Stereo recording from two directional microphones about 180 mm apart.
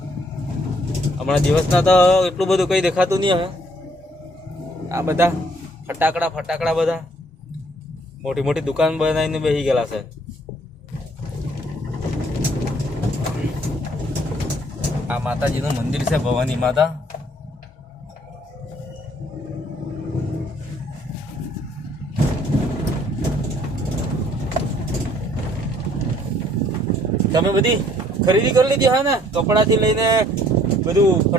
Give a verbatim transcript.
હમણાં દિવસના તો એટલું બધું કંઈ દેખાતું નહીં હવે. આ બધા ફટાકડા ફટાકડા બધા મોટી મોટી દુકાન બનાવીને બેસી ગયેલા છે. આ માતાજીનું મંદિર છે, ભવાની માતા. તમે બધી ખરીદી કરી લીધી હા ને? કપડાથી લઈને બધું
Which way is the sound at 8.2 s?
Centre (ahead or behind).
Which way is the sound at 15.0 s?
10° right (ahead or behind).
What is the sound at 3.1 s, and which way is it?
A man's voice, 25° right (ahead or behind).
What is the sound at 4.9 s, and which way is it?
A man's voice, 15° right (ahead or behind).